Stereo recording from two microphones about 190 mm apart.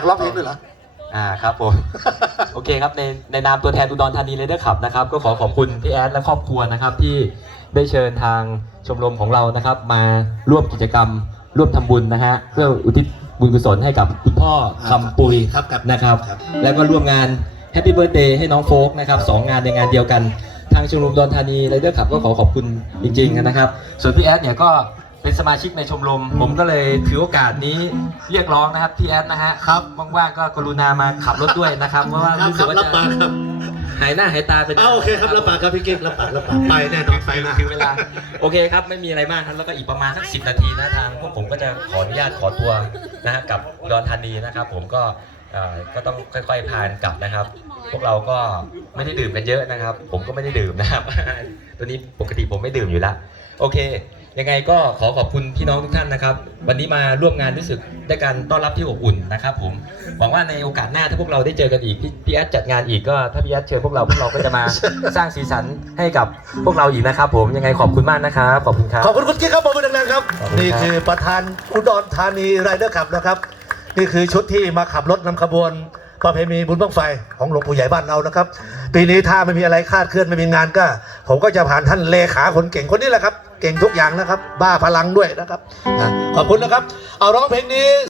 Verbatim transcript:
ร้องเพลงด้วยเหรออ่าครับผม โอเคครับในในนามตัวแทนอุดรธานีเรเดอร์คลับนะครับก็ขอขอบคุณพี่แอดและครอบครัวนะครับที่ได้เชิญทางชมรมของเรานะครับมาร่วมกิจกรรมร่วมทำบุญนะฮะเพื่ออุทิศบุญกุศลให้กับคุณพ่อคำปุยนะครับแล้วก็ร่วมงานแฮปปี้เบิร์ธเดย์ให้น้องโฟกนะครับสองงานในงานเดียวกันทางชมรมอุดรธานีเรเดอร์คลับก็ขอขอบคุณจริงๆนะครับส่วนพี่แอดเนี่ยก็เป็นสมาชิกในชมรมผมก็เลยถือโอกาสนี้เรียกร้องนะครับพี่แอดนะฮะครับว่างๆก็กรุณามาขับรถด้วยนะครับเพราะว่ารู้สึกว่าจะหายหน้าหายตาเป็นโอเคครับรับปากครับพี่เก่งรับปากรับปากไปแน่นอนไปนะคือเวลาโอเคครับไม่มีอะไรมากครับแล้วก็อีกประมาณสักสิบนาทีนะทางพวกผมก็จะขออนุญาตขอตัวนะฮะกับอุดรธานีนะครับผมก็ก็ต้องค่อยๆพานกลับนะครับพวกเราก็ไม่ได้ดื่มกันเยอะนะครับผมก็ไม่ได้ดื่มนะครับตัวนี้ปกติผมไม่ดื่มอยู่แล้วโอเคยังไงก็ขอขอบคุณพี่น้องทุกท่านนะครับวันนี้มาร่วมงานรู้สึกได้การต้อนรับที่อบอุ่นนะครับผมหวังว่าในโอกาสหน้าถ้าพวกเราได้เจอกันอีกพี่แอดจัดงานอีกก็ถ้าพี่แอดเชิญพวกเราพวกเราก็จะมาสร้างสีสันให้กับพวกเราอีกนะครับผมยังไงขอบคุณมากนะครับขอบคุณครับขอบคุณคุณกิ๊กครับขอบคุณดังๆครับนี่คือประธานอุดรธานีไรเดอร์คลับนะครับนี่คือชุดที่มาขับรถนำขบวนประเพณีบุญบั้งไฟของหลวงปู่ใหญ่บ้านเรานะครับปีนี้ถ้าไม่มีอะไรคาดเคลื่อนไม่มีงานก็ผมก็จะผ่านท่านเลขาคนเก่งคนนี้แหละครับเก่งทุกอย่างนะครับบ้าพลังด้วยนะครับขอบคุณนะครับเอาร้องเพลงนี้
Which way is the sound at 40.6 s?
15° right (ahead or behind).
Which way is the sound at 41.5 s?
45° right (ahead or behind).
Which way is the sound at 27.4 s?
25° right (ahead or behind).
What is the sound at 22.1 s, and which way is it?
Speech, 25° right (ahead or behind).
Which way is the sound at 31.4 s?
25° right (ahead or behind).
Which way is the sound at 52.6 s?
30° right (ahead or behind).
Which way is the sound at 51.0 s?
45° left (ahead or behind).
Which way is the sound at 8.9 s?
25° right (ahead or behind).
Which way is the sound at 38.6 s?
55° right (ahead or behind).